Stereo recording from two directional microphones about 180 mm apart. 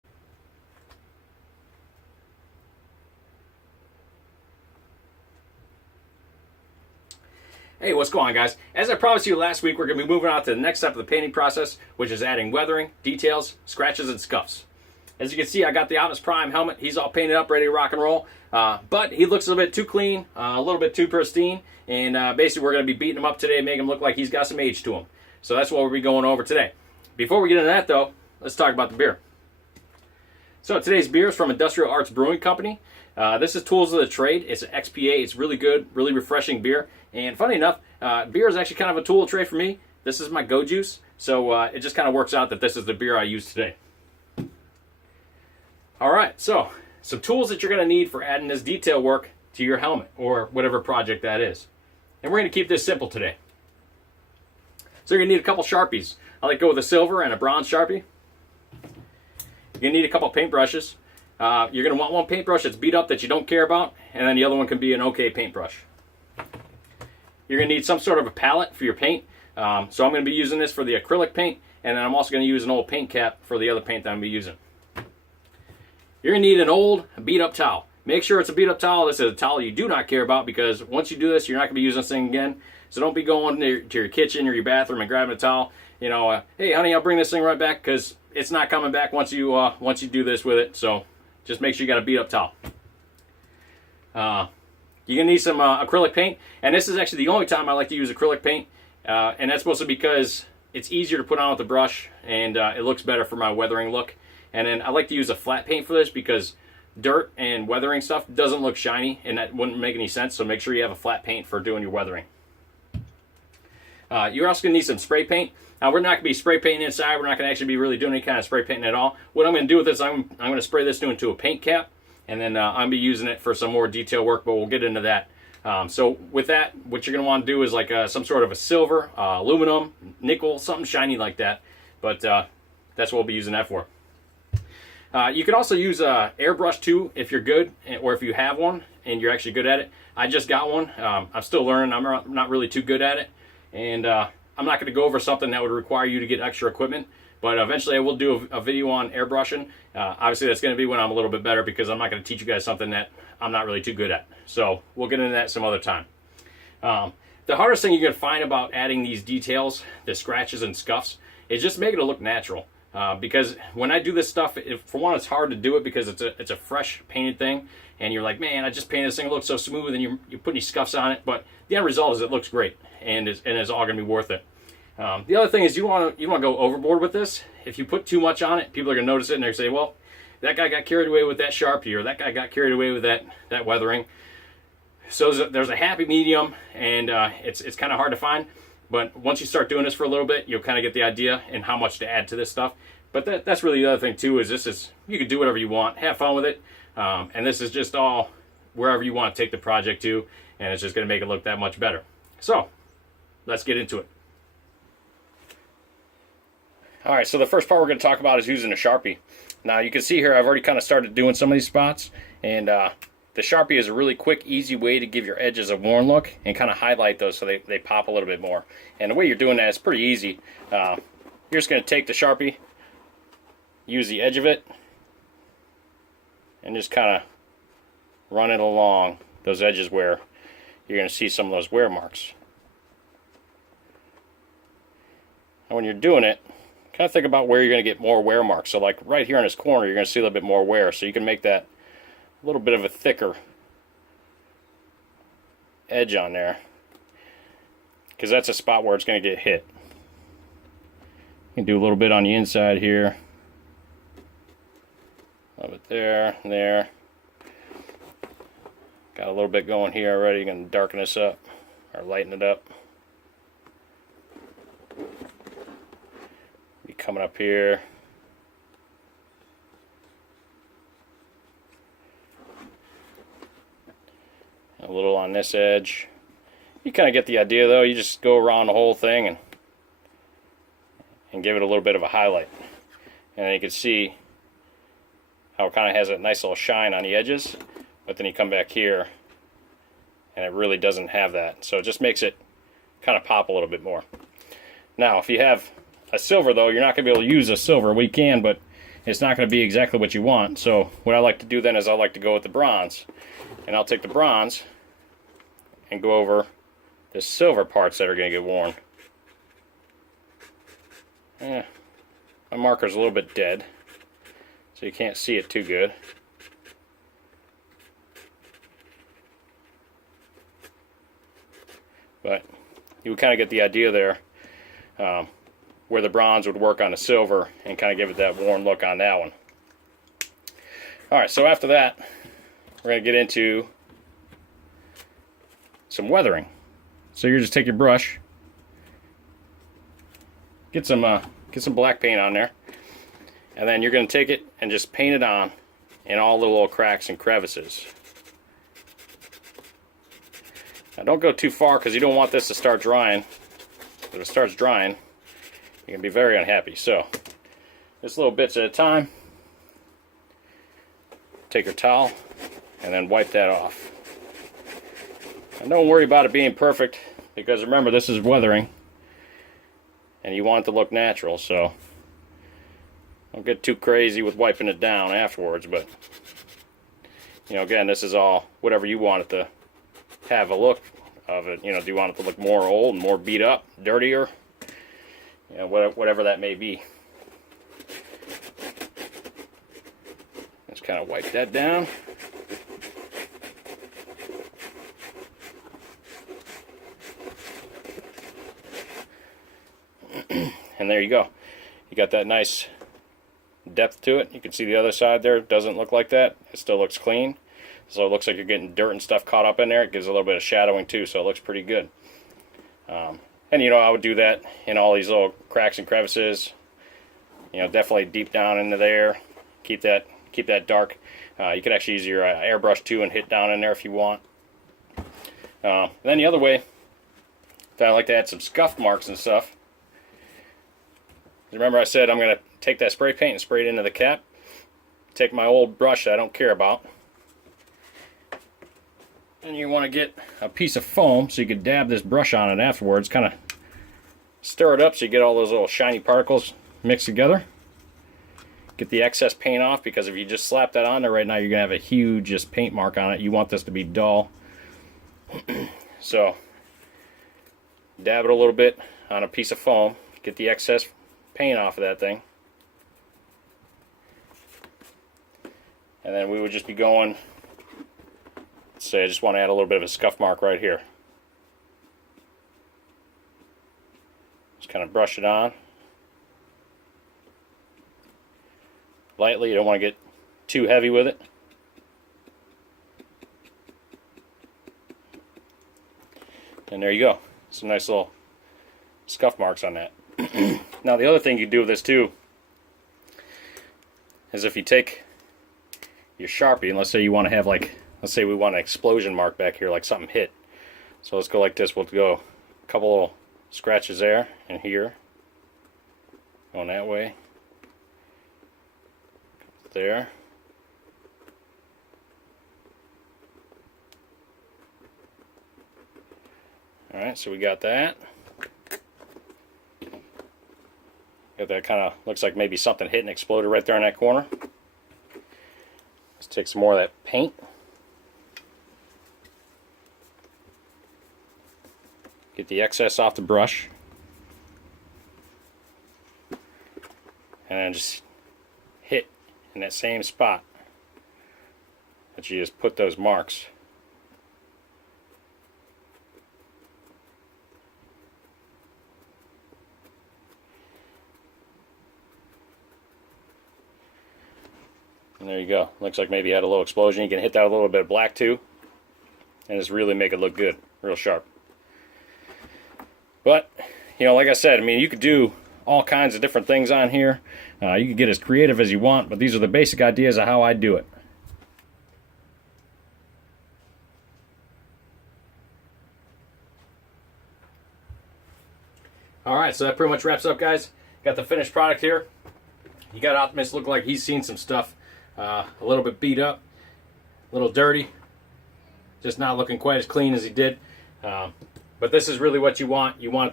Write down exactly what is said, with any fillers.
Hey, what's going on, guys? As I promised you last week, we're going to be moving on to the next step of the painting process, which is adding weathering, details, scratches, and scuffs. As you can see, I got the Optimus Prime helmet. He's all painted up, ready to rock and roll. Uh, but he looks a little bit too clean, uh, a little bit too pristine. And uh, basically, we're going to be beating him up today, making him look like he's got some age to him. So that's what we'll be going over today. Before we get into that, though, let's talk about the beer. So today's beer is from Industrial Arts Brewing Company. Uh, this is Tools of the Trade. It's an X P A. It's really good, really refreshing beer. And funny enough, uh, beer is actually kind of a tool of trade for me. This is my go juice. So uh, it just kind of works out that this is the beer I use today. All right, so some tools that you're going to need for adding this detail work to your helmet or whatever project that is. And we're going to keep this simple today. So you're going to need a couple Sharpies. I like to go with a silver and a bronze Sharpie. You're going to need a couple paintbrushes. Uh, you're going to want one paintbrush that's beat up that you don't care about, and then the other one can be an okay paintbrush. You're going to need some sort of a palette for your paint. Um, so I'm going to be using this for the acrylic paint, and then I'm also going to use an old paint cap for the other paint that I'm going to be using. You're going to need an old beat up towel. Make sure it's a beat up towel. This is a towel you do not care about, because once you do this, you're not going to be using this thing again. So don't be going to your, to your kitchen or your bathroom and grabbing a towel. You know, uh, hey honey, I'll bring this thing right back, because it's not coming back once you uh, once you do this with it. So just make sure you got a beat up towel. Uh, you're going to need some uh, acrylic paint. And this is actually the only time I like to use acrylic paint. Uh, and that's mostly because it's easier to put on with the brush, and uh, it looks better for my weathering look. And then I like to use a flat paint for this, because dirt and weathering stuff doesn't look shiny, and that wouldn't make any sense. So make sure you have a flat paint for doing your weathering. Uh, you're also going to need some spray paint. Now, we're not going to be spray painting inside. We're not going to actually be really doing any kind of spray painting at all. What I'm going to do with this, I'm, I'm going to spray this into a paint cap, and then uh, I'm going to be using it for some more detail work, but we'll get into that. Um, so with that, what you're going to want to do is like uh, some sort of a silver, uh, aluminum, nickel, something shiny like that. But uh, that's what we'll be using that for. Uh, you can also use uh, airbrush too if you're good, or if you have one and you're actually good at it. I just got one. Um, I'm still learning. I'm not really too good at it. And uh, I'm not going to go over something that would require you to get extra equipment. But eventually I will do a, a video on airbrushing. Uh, obviously that's going to be when I'm a little bit better, because I'm not going to teach you guys something that I'm not really too good at. So we'll get into that some other time. Um, the hardest thing you're going to find about adding these details, the scratches and scuffs, is just making it look natural. Uh, because when I do this stuff, it, for one, it's hard to do it because it's a it's a fresh painted thing, and you're like, man, I just painted this thing, it looks so smooth, and you you put any scuffs on it, but the end result is it looks great, and it's, and it's all going to be worth it. Um, the other thing is you want to you want to go overboard with this. If you put too much on it, people are going to notice it and they're going to say, well, that guy got carried away with that Sharpie, or that guy got carried away with that, that weathering. So there's a, there's a happy medium, and uh, it's, it's kind of hard to find. But once you start doing this for a little bit, you'll kind of get the idea and how much to add to this stuff. But that, that's really the other thing too, is this is, you can do whatever you want, have fun with it. Um, and this is just all wherever you want to take the project to, and it's just going to make it look that much better. So let's get into it. All right, so the first part we're going to talk about is using a Sharpie. Now you can see here I've already kind of started doing some of these spots, and uh, the Sharpie is a really quick, easy way to give your edges a worn look and kind of highlight those so they, they pop a little bit more. And the way you're doing that is pretty easy. Uh, you're just going to take the Sharpie, use the edge of it, and just kind of run it along those edges where you're going to see some of those wear marks. And when you're doing it, kind of think about where you're going to get more wear marks. So like right here in this corner, you're going to see a little bit more wear. So you can make that a little bit of a thicker edge on there, because that's a spot where it's going to get hit. You can do a little bit on the inside here. A little bit there, there. Got a little bit going here already. You can darken this up or lighten it up. Be coming up here. A little on this edge. You kind of get the idea though. You just go around the whole thing and and give it a little bit of a highlight. And you can see how it kind of has a nice little shine on the edges, but then you come back here and it really doesn't have that. So it just makes it kind of pop a little bit more. Now if you have a silver though, you're not going to be able to use a silver. We can, but it's not going to be exactly what you want. So what I like to do then is I like to go with the bronze. And I'll take the bronze and go over the silver parts that are going to get worn. Eh, my marker's a little bit dead, so you can't see it too good. But you would kind of get the idea there, um, where the bronze would work on the silver and kind of give it that worn look on that one. Alright, so after that, we're going to get into some weathering. So you just take your brush, get some uh, get some black paint on there, and then you're going to take it and just paint it on in all the little cracks and crevices. Now don't go too far, because you don't want this to start drying. If it starts drying, you're going to be very unhappy. So just little bits at a time. Take your towel and then wipe that off. And don't worry about it being perfect, because remember, this is weathering and you want it to look natural, so don't get too crazy with wiping it down afterwards. But you know, again, this is all whatever you want it to have a look of it. You know, do you want it to look more old, more beat up, dirtier, you know, whatever that may be. Just kind of wipe that down. And there you go. You got that nice depth to it. You can see the other side there. It doesn't look like that. It still looks clean. So it looks like you're getting dirt and stuff caught up in there. It gives a little bit of shadowing too, so it looks pretty good. Um, and you know, I would do that in all these little cracks and crevices. You know, definitely deep down into there. Keep that keep that dark. Uh, you could actually use your uh, airbrush too and hit down in there if you want. Uh, then the other way, if I like to add some scuff marks and stuff. Remember I said I'm going to take that spray paint and spray it into the cap. Take my old brush that I don't care about. And you want to get a piece of foam so you can dab this brush on it afterwards. Kind of stir it up so you get all those little shiny particles mixed together. Get the excess paint off, because if you just slap that on there right now, you're going to have a huge just paint mark on it. You want this to be dull. So dab it a little bit on a piece of foam. Get the excess paint off of that thing, and then we would just be going, let's say I just want to add a little bit of a scuff mark right here. Just kind of brush it on lightly. You don't want to get too heavy with it. And there you go. Some nice little scuff marks on that. Now the other thing you do with this too is if you take your Sharpie, and let's say you want to have, like, let's say we want an explosion mark back here, like something hit. So let's go like this. We'll go a couple little scratches there and here, going that way, there, alright, so we got that. Got that kind of, looks like maybe something hit and exploded right there in that corner. Let's take some more of that paint. Get the excess off the brush. And then just hit in that same spot that you just put those marks. And there you go. Looks like maybe you had a little explosion. You can hit that with a little bit of black too, and just really make it look good, real sharp. But, you know, like I said, I mean, you could do all kinds of different things on here. Uh, you can get as creative as you want, but these are the basic ideas of how I do it. Alright, so that pretty much wraps up, guys. Got the finished product here. You got Optimus look like he's seen some stuff. Uh, a little bit beat up, a little dirty, just not looking quite as clean as he did. Um, but this is really what you want. You want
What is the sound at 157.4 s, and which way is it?
Speech, 10° left (ahead or behind).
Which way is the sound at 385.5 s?
55° right (ahead or behind).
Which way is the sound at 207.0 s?
55° right (ahead or behind).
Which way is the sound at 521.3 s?
40° right (ahead or behind).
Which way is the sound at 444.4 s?
50° right (ahead or behind).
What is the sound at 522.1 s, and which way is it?
Speech, 45° right (ahead or behind).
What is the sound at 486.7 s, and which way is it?
Speech, 40° right (ahead or behind).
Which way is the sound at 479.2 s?
45° right (ahead or behind).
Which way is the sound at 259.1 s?
45° right (ahead or behind).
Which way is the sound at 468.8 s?
45° right (ahead or behind).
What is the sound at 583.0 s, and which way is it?
Speech, 10° left (ahead or behind).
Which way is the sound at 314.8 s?
55° right (ahead or behind).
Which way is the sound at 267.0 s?
50° right (ahead or behind).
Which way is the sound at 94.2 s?
Centre (ahead or behind).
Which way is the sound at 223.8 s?
50° right (ahead or behind).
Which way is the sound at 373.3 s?
50° right (ahead or behind).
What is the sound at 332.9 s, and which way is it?
Speech, 55° right (ahead or behind).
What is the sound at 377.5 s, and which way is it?
Speech, 55° right (ahead or behind).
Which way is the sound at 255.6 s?
50° right (ahead or behind).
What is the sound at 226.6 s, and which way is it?
Speech, 50° right (ahead or behind).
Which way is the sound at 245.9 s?
50° right (ahead or behind).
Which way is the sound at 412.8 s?
55° right (ahead or behind).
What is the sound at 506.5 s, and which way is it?
Speech, 45° right (ahead or behind).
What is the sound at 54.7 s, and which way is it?
Speech, 15° left (ahead or behind).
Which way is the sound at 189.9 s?
10° left (ahead or behind).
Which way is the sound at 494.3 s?
55° right (ahead or behind).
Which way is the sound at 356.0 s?
50° right (ahead or behind).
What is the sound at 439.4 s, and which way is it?
Speech, 40° right (ahead or behind).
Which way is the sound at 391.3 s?
50° right (ahead or behind).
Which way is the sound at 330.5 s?
55° right (ahead or behind).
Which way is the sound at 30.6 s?
15° left (ahead or behind).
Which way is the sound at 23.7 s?
10° left (ahead or behind).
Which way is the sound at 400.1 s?
50° right (ahead or behind).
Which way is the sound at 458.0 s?
50° right (ahead or behind).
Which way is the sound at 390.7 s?
50° right (ahead or behind).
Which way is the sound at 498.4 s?
50° right (ahead or behind).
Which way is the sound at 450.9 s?
50° right (ahead or behind).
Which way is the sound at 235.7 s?
50° right (ahead or behind).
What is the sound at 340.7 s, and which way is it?
Speech, 55° right (ahead or behind).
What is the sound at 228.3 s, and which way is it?
Speech, 50° right (ahead or behind).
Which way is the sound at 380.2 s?
50° right (ahead or behind).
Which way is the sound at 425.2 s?
50° right (ahead or behind).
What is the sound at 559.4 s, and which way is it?
Speech, 40° right (ahead or behind).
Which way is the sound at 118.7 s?
10° left (ahead or behind).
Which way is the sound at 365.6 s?
50° right (ahead or behind).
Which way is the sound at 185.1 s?
10° left (ahead or behind).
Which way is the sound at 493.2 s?
55° right (ahead or behind).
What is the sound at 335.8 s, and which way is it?
Speech, 55° right (ahead or behind).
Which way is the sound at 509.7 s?
45° right (ahead or behind).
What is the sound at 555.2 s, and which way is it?
Speech, 35° right (ahead or behind).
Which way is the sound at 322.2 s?
55° right (ahead or behind).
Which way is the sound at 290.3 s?
40° right (ahead or behind).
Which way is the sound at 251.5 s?
55° right (ahead or behind).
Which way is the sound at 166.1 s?
10° left (ahead or behind).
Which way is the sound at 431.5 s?
55° right (ahead or behind).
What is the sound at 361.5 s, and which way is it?
Speech, 55° right (ahead or behind).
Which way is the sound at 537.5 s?
50° right (ahead or behind).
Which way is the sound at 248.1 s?
50° right (ahead or behind).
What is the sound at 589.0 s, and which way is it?
Speech, 20° left (ahead or behind).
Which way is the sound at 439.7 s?
60° right (ahead or behind).